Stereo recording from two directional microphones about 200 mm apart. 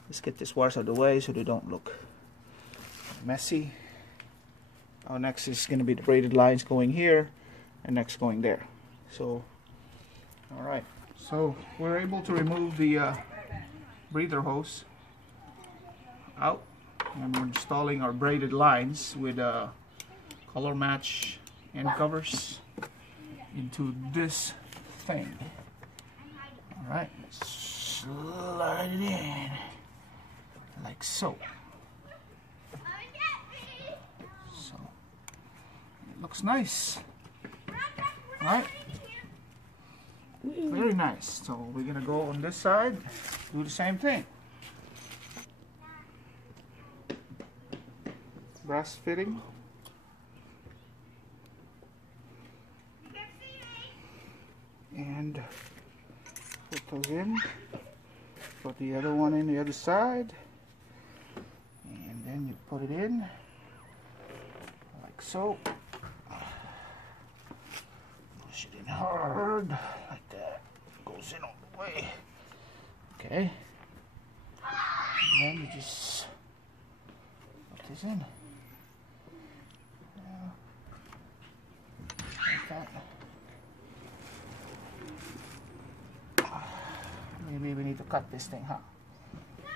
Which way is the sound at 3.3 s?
45° left (ahead or behind).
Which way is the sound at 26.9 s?
20° right (ahead or behind).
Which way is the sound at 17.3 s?
20° right (ahead or behind).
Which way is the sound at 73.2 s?
30° right (ahead or behind).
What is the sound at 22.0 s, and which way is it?
Speech, 25° right (ahead or behind).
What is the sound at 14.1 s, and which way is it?
Speech, 25° right (ahead or behind).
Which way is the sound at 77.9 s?
25° right (ahead or behind).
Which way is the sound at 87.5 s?
15° right (ahead or behind).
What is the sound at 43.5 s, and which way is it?
Speech, 30° right (ahead or behind).